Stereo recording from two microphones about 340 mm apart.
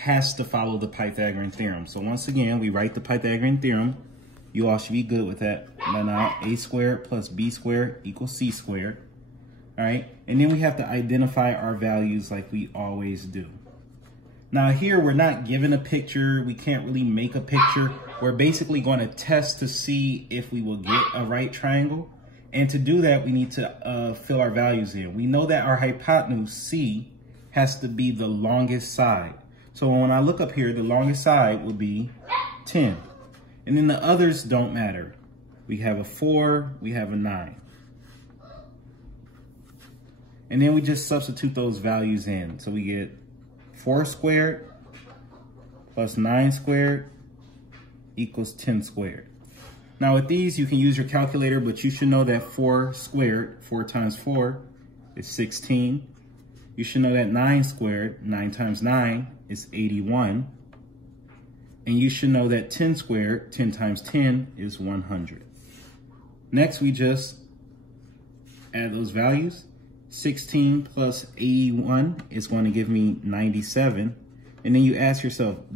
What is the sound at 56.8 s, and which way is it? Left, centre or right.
Speech, right.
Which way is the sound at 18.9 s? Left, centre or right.
Right.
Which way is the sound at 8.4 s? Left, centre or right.
Right.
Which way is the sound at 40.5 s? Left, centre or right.
Right.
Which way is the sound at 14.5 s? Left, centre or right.
Right.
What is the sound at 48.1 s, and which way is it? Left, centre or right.
Speech, right.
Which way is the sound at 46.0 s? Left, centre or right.
Right.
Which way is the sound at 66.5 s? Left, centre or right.
Right.